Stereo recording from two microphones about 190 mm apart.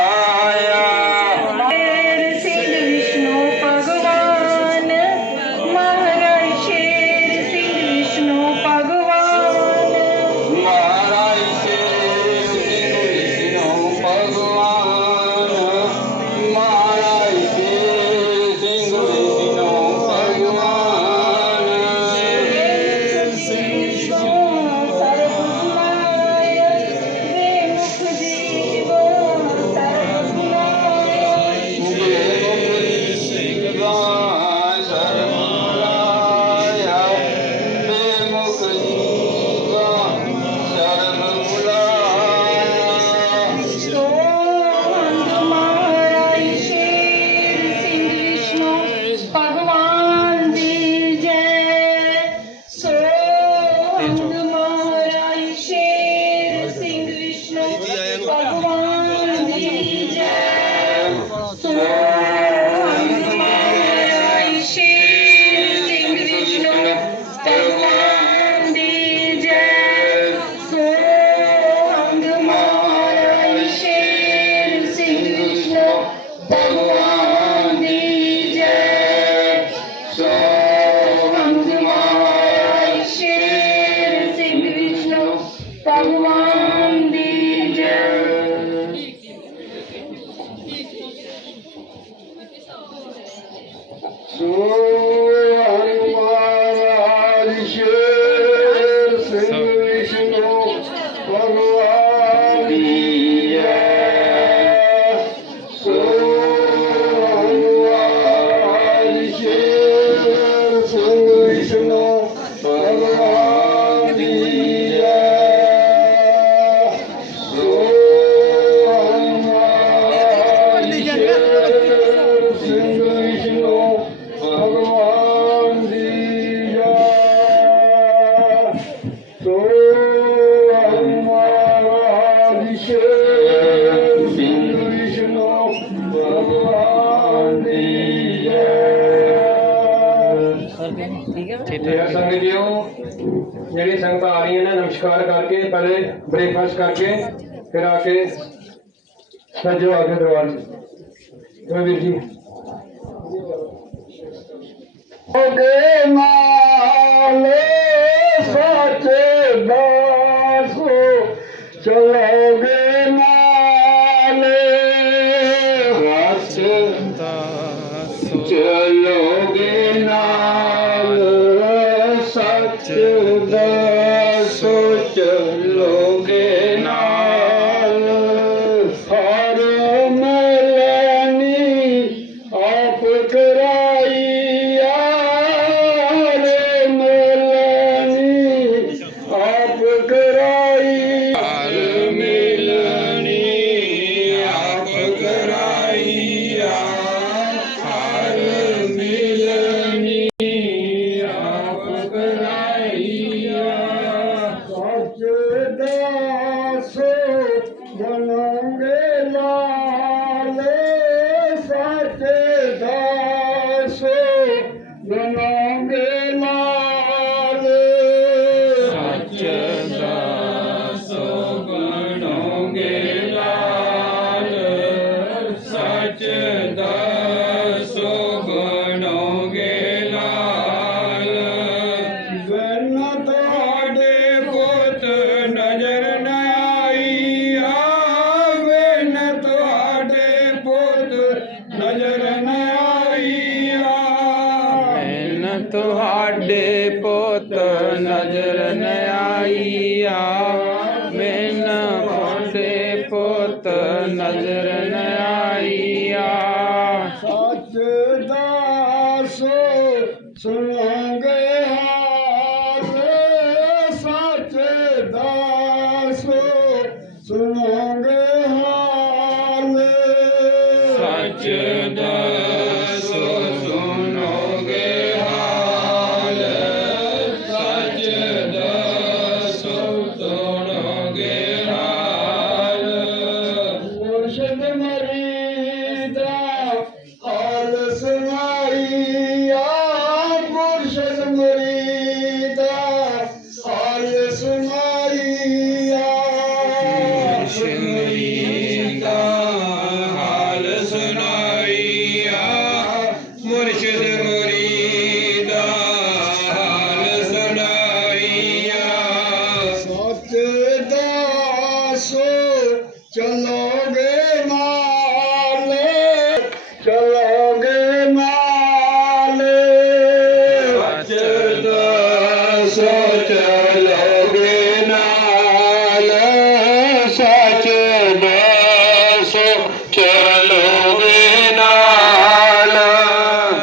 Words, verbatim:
ਜਿਹੜੀ ਸੰਗਤਾਂ ਆ ਰਹੀਆਂ ਨੇ ਨਮਸਕਾਰ ਕਰਕੇ ਪਹਿਲੇ ब्रेकफास्ट करके फिर आके सजो आगे दरबार में वीर जी सचे दासो चलोगे चलोगे नाल सच दसो चलोगे नाल हर मलनी आप कराई हर मलनी आप कराई हर मिलनी आप कराई बनोगे लाल सच दसो बनोगे लाल सच दसो बनोगे लाल सच दसो बनोगे लाल बन तोड़े पुत नजर न नजर न आईया तुहाडे पुत नजर न आईया बिन तुहाडे पुत नजर न आईया सच दसो सुनोगे हाल सच दसो सुनोगे हाल सच दसो सुनोगे हाल सच दसो सुनोगे हाल मुर्शिद मरीदा हाल सुनाइया मुर्शिद मरीदा हाल सुनाइया मुर्शिद मरीदा सुनाइया मुर्शिद मुरीदा हाल सुनाइया सच दसो चलोगे नाल चलोगे नाल सच दसो चलोगे नाल सच दसो चलो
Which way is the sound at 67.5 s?
70° left (ahead or behind).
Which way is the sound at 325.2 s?
60° left (ahead or behind).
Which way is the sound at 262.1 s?
80° left.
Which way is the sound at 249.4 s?
10° left (ahead or behind).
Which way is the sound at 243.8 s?
75° left (ahead or behind).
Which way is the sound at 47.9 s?
30° left (ahead or behind).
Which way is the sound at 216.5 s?
75° left (ahead or behind).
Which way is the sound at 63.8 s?
55° left (ahead or behind).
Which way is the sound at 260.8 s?
75° left (ahead or behind).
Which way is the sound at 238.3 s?
80° left.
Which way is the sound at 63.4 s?
45° left (ahead or behind).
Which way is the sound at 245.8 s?
10° left (ahead or behind).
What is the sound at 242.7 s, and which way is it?
Chant, 80° left.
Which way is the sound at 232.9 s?
85° left.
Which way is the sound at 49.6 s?
20° right (ahead or behind).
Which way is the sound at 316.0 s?
40° left (ahead or behind).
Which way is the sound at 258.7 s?
75° left (ahead or behind).